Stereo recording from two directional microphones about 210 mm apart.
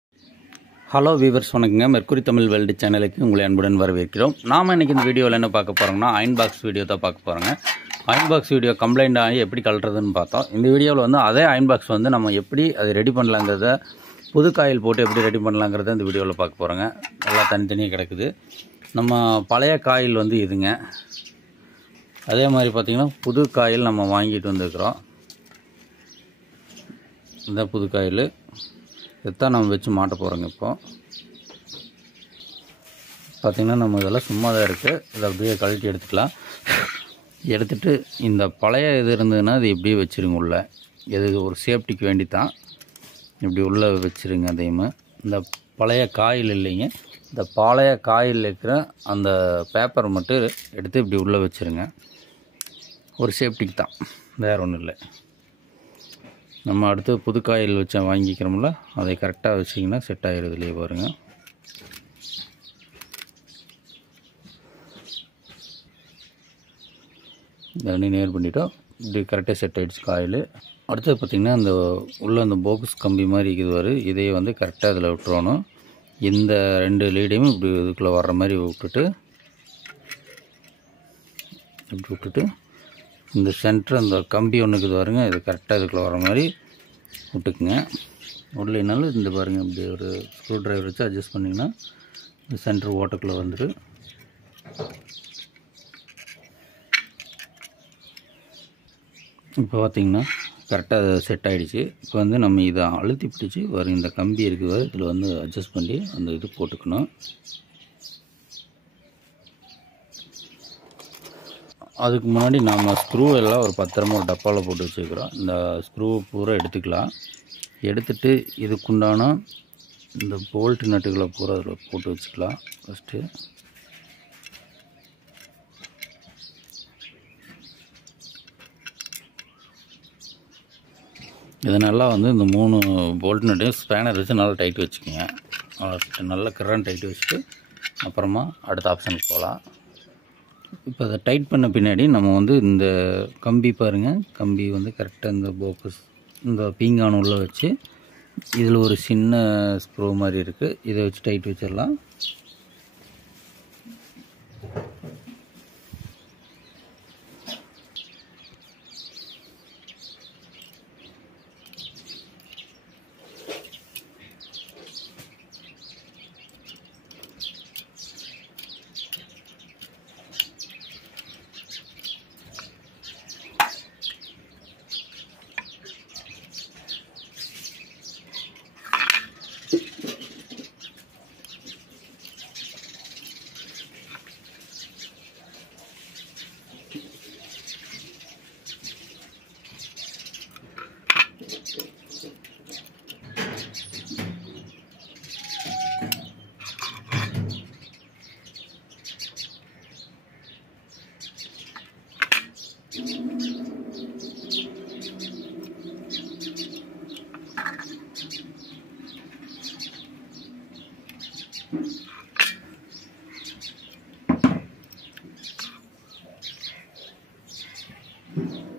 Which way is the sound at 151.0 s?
40° right (ahead or behind).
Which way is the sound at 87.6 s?
45° right (ahead or behind).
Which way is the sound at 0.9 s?
10° right (ahead or behind).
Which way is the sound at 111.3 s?
15° right (ahead or behind).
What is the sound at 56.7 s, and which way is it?
Speech, 35° right (ahead or behind).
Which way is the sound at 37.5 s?
45° right (ahead or behind).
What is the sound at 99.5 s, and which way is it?
Speech, 40° right (ahead or behind).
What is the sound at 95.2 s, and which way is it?
Bird, 45° right (ahead or behind).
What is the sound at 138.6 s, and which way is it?
Speech, 15° right (ahead or behind).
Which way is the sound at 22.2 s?
25° right (ahead or behind).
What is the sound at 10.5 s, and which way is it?
Speech, 20° right (ahead or behind).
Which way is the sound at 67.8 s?
30° right (ahead or behind).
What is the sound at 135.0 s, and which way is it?
Speech, 50° right (ahead or behind).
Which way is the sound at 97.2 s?
10° right (ahead or behind).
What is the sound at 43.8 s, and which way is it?
Speech, 45° right (ahead or behind).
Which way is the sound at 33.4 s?
20° right (ahead or behind).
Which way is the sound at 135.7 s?
40° right (ahead or behind).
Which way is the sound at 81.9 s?
40° right (ahead or behind).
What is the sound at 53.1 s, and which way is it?
Speech, 45° right (ahead or behind).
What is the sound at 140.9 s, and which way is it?
Speech, 25° right (ahead or behind).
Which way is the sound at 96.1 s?
10° right (ahead or behind).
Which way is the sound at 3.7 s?
15° right (ahead or behind).